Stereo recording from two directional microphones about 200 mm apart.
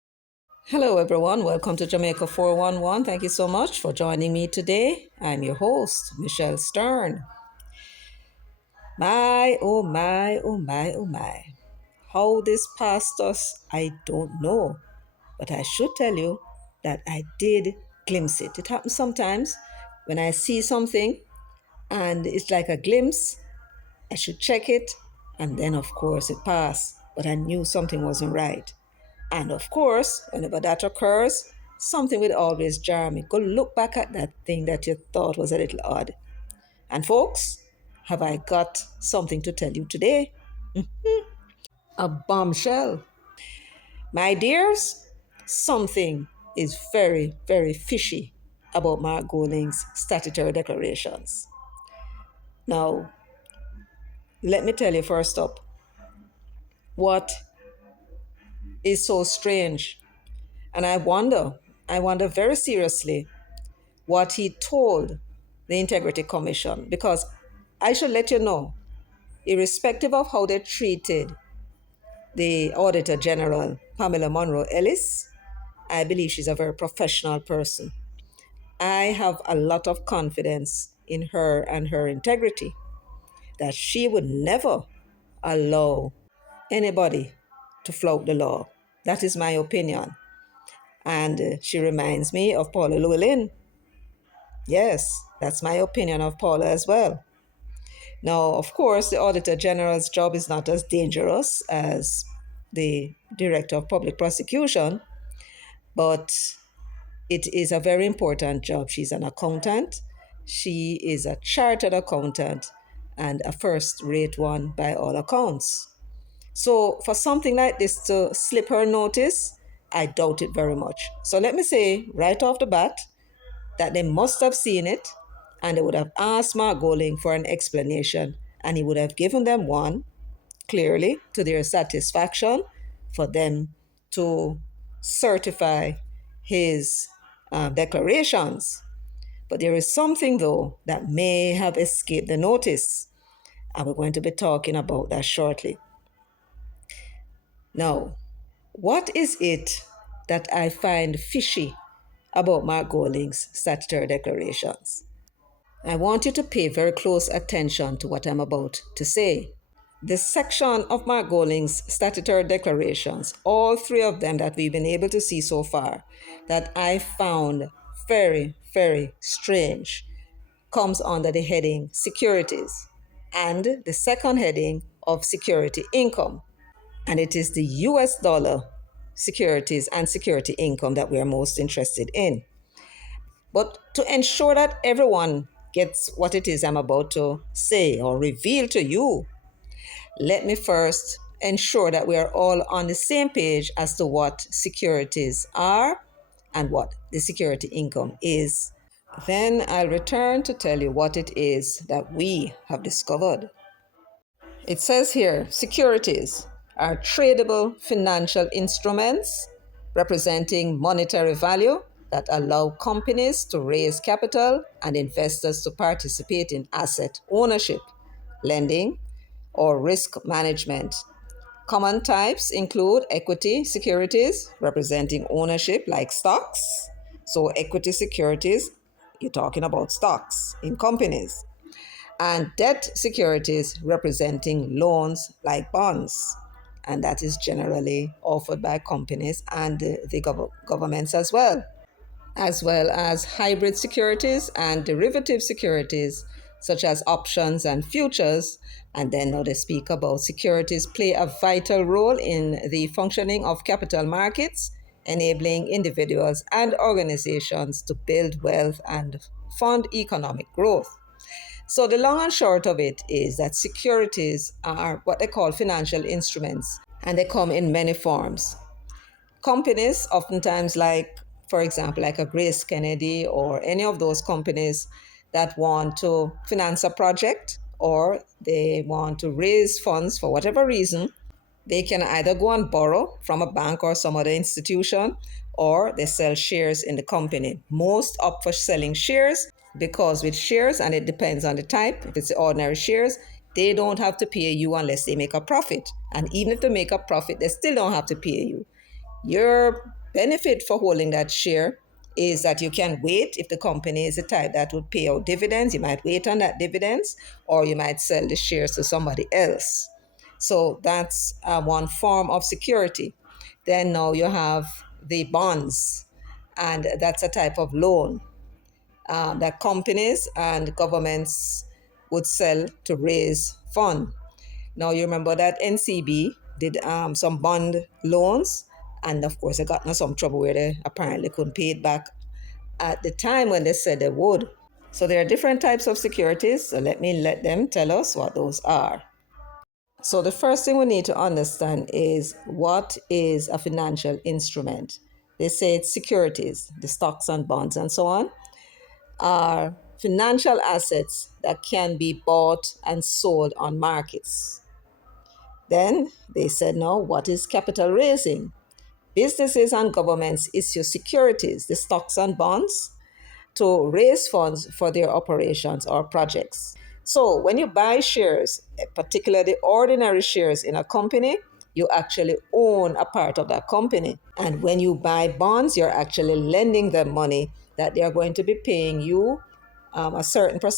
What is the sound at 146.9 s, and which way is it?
Music, 40° left (ahead or behind).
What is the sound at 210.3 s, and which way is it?
Speech, 20° left (ahead or behind).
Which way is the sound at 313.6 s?
25° left (ahead or behind).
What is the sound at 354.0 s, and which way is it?
Speech, 10° right (ahead or behind).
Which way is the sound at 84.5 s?
35° left (ahead or behind).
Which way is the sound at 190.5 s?
30° left (ahead or behind).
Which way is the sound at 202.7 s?
30° left (ahead or behind).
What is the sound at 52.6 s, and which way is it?
Speech, 35° left (ahead or behind).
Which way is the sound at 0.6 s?
30° left (ahead or behind).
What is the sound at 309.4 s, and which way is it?
Speech, 30° left (ahead or behind).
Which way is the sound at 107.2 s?
35° left (ahead or behind).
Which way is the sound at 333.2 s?
30° left (ahead or behind).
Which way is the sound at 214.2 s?
20° left (ahead or behind).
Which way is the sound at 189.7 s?
30° left (ahead or behind).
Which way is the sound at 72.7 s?
30° left (ahead or behind).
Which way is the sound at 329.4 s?
30° left (ahead or behind).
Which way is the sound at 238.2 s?
20° left (ahead or behind).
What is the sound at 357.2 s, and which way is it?
Speech, 25° left (ahead or behind).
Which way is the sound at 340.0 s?
30° left (ahead or behind).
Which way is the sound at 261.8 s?
25° left (ahead or behind).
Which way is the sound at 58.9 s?
30° left (ahead or behind).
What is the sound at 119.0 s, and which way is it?
Speech, 35° left (ahead or behind).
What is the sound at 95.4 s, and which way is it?
Speech, 35° left (ahead or behind).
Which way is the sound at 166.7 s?
30° left (ahead or behind).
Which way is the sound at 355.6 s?
30° left (ahead or behind).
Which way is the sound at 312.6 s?
30° left (ahead or behind).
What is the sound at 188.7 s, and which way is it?
Speech, 35° left (ahead or behind).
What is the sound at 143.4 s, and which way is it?
Speech, 35° left (ahead or behind).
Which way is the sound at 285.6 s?
25° left (ahead or behind).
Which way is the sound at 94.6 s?
35° left (ahead or behind).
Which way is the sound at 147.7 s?
35° left (ahead or behind).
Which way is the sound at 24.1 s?
30° left (ahead or behind).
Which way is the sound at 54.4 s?
30° left (ahead or behind).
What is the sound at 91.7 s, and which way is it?
Speech, 35° left (ahead or behind).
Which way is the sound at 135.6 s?
35° left (ahead or behind).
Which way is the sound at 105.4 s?
35° left (ahead or behind).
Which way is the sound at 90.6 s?
35° left (ahead or behind).